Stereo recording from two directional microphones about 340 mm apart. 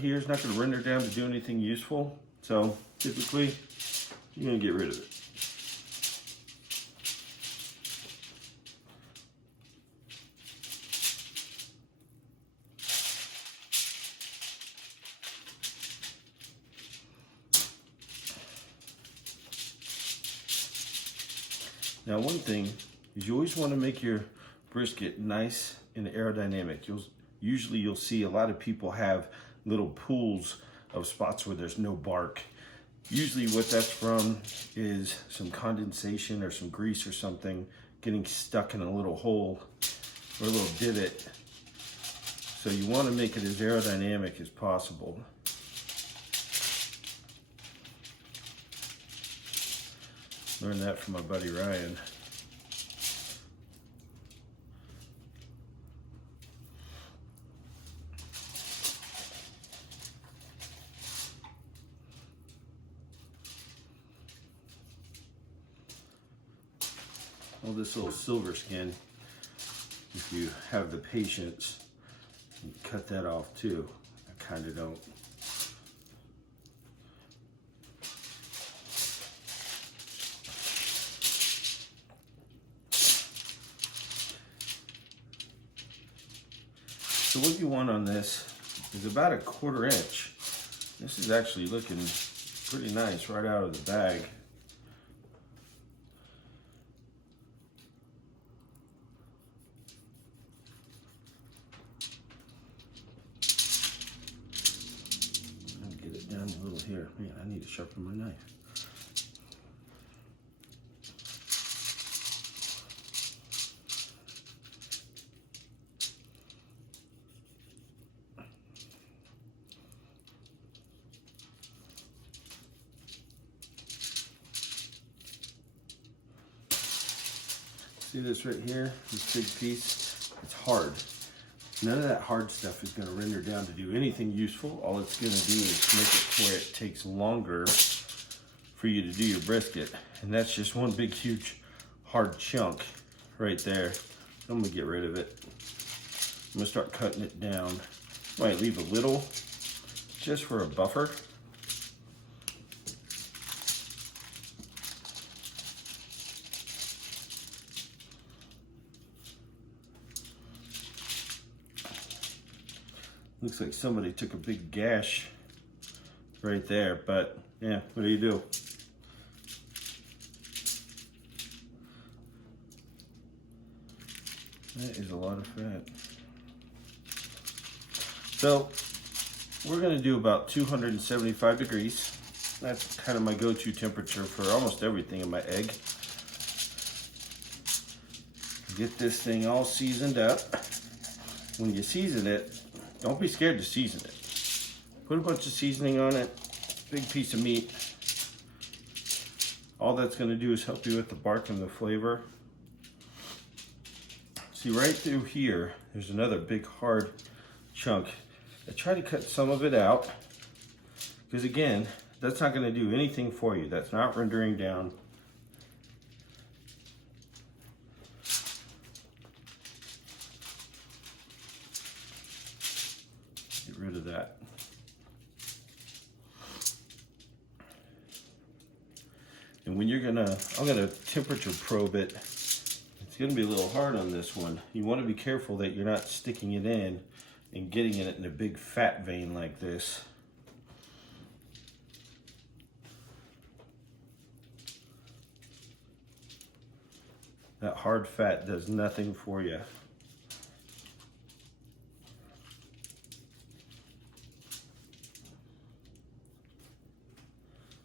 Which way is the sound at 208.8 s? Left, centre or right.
Centre.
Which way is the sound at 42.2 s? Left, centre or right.
Centre.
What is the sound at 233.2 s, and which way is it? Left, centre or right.
Speech, centre.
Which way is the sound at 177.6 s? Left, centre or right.
Centre.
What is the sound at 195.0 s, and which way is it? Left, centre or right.
Speech, centre.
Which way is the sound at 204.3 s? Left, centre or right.
Centre.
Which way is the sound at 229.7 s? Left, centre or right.
Centre.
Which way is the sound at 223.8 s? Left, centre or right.
Centre.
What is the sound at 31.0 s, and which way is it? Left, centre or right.
Speech, centre.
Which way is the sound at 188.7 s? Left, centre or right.
Centre.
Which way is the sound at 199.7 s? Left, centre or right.
Centre.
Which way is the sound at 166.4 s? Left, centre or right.
Centre.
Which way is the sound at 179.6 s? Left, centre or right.
Centre.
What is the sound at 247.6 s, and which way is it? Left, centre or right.
Speech, centre.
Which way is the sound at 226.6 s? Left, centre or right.
Centre.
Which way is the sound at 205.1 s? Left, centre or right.
Centre.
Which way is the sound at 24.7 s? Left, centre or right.
Centre.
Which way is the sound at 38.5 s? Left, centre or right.
Centre.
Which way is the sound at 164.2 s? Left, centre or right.
Centre.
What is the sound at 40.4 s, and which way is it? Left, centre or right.
Speech, centre.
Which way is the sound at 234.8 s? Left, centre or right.
Centre.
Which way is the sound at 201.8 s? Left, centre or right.
Centre.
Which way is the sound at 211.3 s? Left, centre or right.
Centre.